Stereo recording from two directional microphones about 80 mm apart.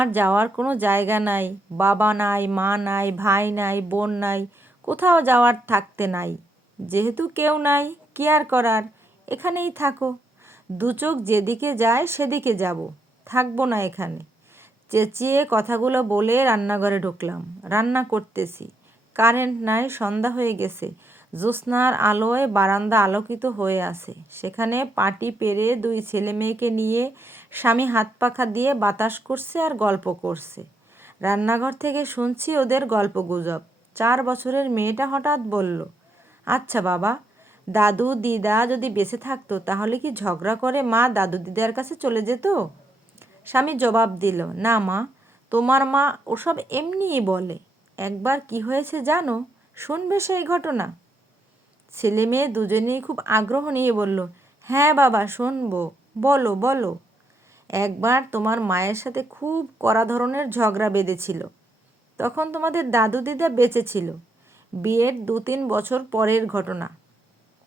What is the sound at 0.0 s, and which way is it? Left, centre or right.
A woman's voice, right.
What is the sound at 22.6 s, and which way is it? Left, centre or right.
A woman's voice, right.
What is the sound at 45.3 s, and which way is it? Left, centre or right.
A woman's voice, right.